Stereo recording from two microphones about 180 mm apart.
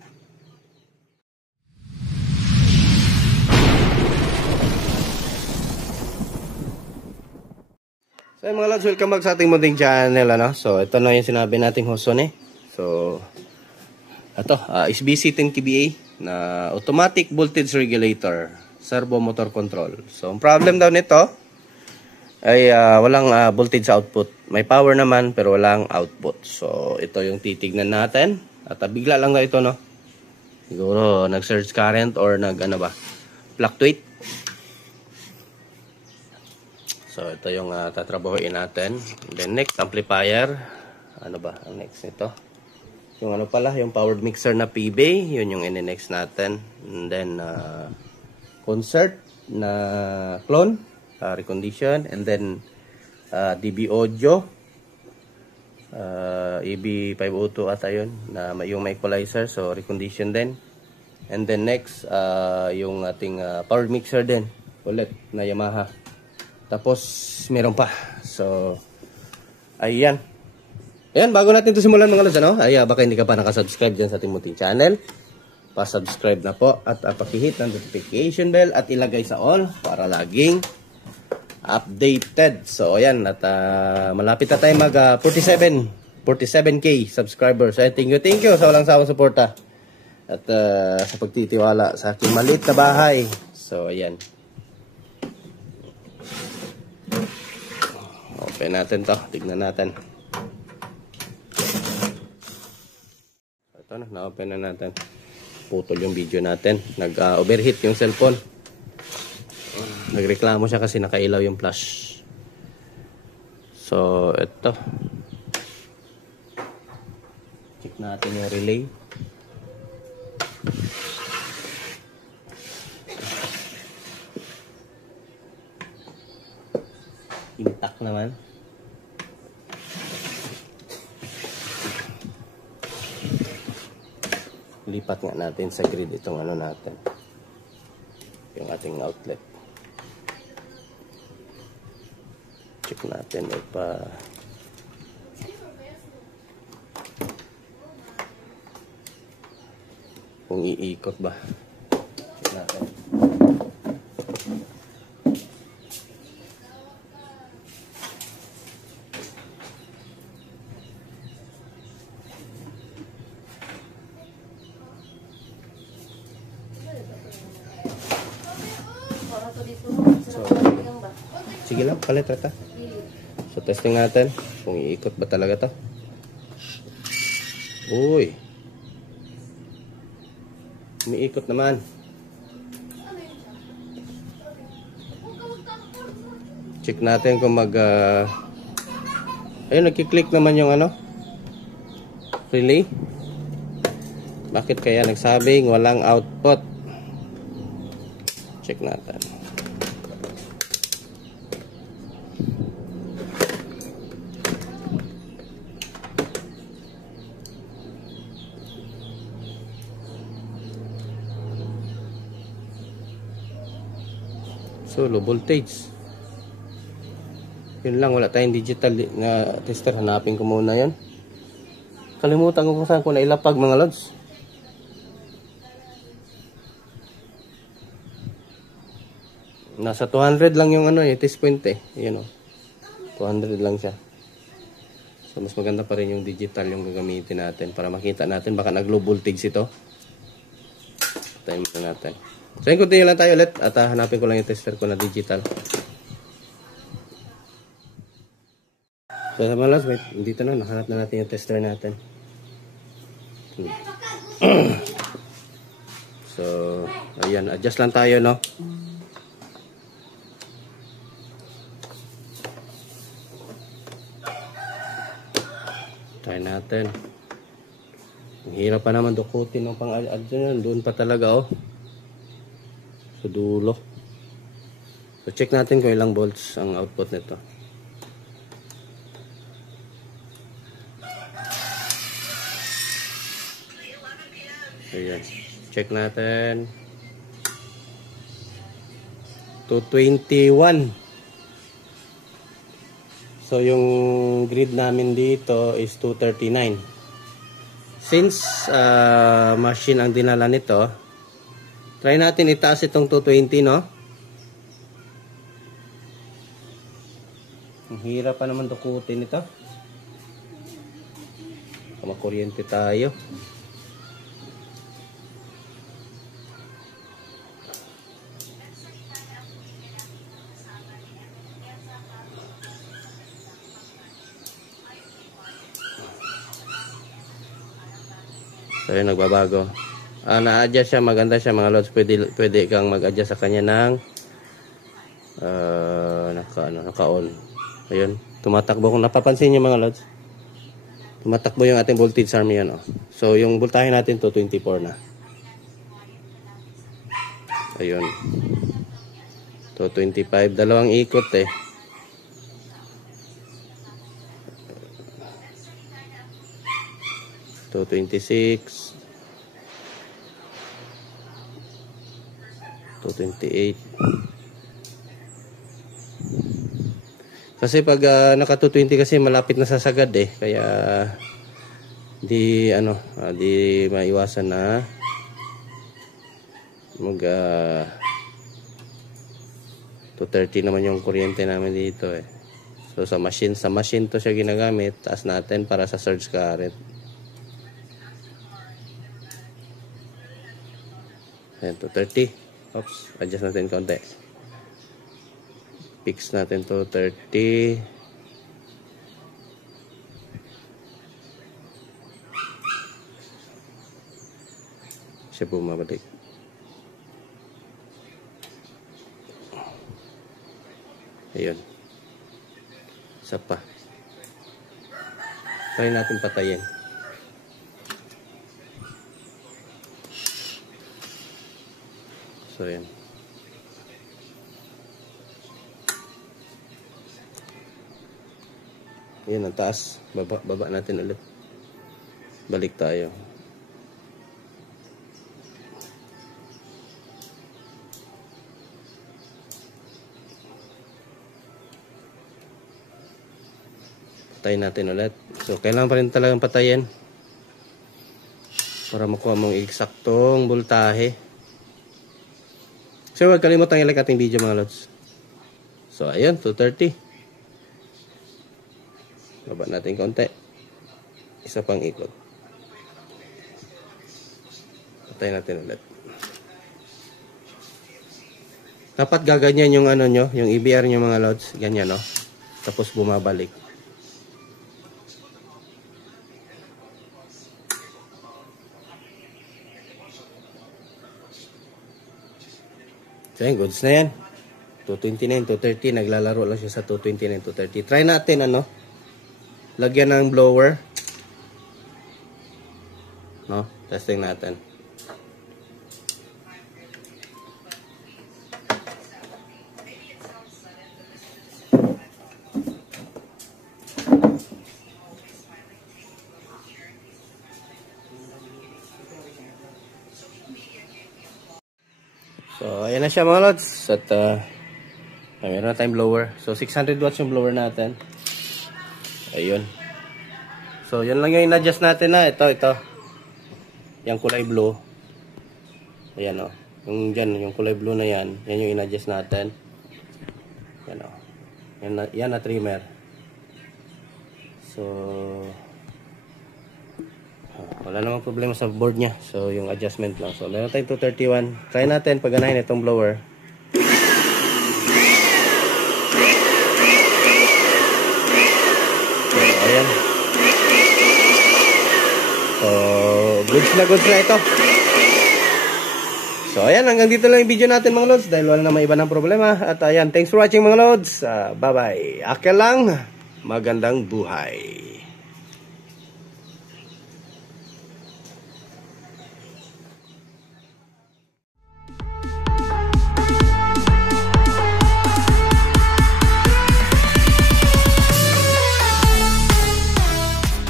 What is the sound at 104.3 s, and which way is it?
Speech, 45° left (ahead or behind).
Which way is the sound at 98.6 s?
45° left (ahead or behind).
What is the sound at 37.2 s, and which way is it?
Speech, 15° left (ahead or behind).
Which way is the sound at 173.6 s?
50° left (ahead or behind).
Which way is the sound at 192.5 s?
60° left (ahead or behind).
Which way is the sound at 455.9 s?
70° left (ahead or behind).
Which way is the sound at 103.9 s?
20° left (ahead or behind).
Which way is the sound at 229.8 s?
5° left (ahead or behind).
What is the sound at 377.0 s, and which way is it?
Speech, 60° left (ahead or behind).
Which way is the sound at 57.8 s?
5° right (ahead or behind).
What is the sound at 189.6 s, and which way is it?
Speech, 50° left (ahead or behind).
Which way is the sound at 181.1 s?
65° left (ahead or behind).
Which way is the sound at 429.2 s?
20° left (ahead or behind).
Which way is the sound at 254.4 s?
50° left (ahead or behind).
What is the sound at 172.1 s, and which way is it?
Speech, 50° left (ahead or behind).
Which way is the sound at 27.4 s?
35° right (ahead or behind).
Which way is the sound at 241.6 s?
55° left (ahead or behind).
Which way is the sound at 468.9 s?
70° left (ahead or behind).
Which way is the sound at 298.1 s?
80° left.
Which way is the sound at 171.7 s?
65° left (ahead or behind).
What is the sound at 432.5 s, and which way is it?
Speech, 70° left (ahead or behind).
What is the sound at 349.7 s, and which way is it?
A man's voice, 65° left (ahead or behind).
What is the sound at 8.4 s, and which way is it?
A man's voice, 10° right (ahead or behind).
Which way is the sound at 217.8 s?
60° left (ahead or behind).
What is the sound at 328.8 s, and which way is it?
A man's voice, 70° left (ahead or behind).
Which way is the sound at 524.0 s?
40° right (ahead or behind).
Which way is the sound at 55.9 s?
5° left (ahead or behind).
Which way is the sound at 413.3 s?
75° left (ahead or behind).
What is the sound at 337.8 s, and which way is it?
A man's voice, 70° left (ahead or behind).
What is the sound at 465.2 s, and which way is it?
Speech, 70° left (ahead or behind).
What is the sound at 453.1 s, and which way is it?
Speech, 70° left (ahead or behind).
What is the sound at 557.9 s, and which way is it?
A man's voice, 35° left (ahead or behind).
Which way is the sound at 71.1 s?
25° left (ahead or behind).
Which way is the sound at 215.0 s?
65° left (ahead or behind).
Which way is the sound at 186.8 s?
55° left (ahead or behind).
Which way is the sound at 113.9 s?
90° left.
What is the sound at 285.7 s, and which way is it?
Speech, 80° left.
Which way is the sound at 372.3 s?
65° left (ahead or behind).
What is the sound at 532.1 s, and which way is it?
A man's voice, 35° right (ahead or behind).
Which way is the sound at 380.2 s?
60° left (ahead or behind).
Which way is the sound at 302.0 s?
65° left (ahead or behind).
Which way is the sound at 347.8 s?
60° left (ahead or behind).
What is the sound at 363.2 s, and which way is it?
A man's voice, 65° left (ahead or behind).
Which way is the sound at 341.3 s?
50° left (ahead or behind).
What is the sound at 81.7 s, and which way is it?
Speech, 30° left (ahead or behind).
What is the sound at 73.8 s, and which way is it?
Speech, 30° left (ahead or behind).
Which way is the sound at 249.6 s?
65° left (ahead or behind).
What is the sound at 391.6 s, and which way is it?
Speech, 65° left (ahead or behind).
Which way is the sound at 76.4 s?
50° left (ahead or behind).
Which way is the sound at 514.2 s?
40° right (ahead or behind).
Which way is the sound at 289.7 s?
75° left (ahead or behind).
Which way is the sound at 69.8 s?
15° left (ahead or behind).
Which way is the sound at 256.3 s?
70° left (ahead or behind).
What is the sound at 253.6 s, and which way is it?
Speech, 70° left (ahead or behind).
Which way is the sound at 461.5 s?
65° left (ahead or behind).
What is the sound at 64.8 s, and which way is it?
Speech, 35° left (ahead or behind).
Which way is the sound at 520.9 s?
10° right (ahead or behind).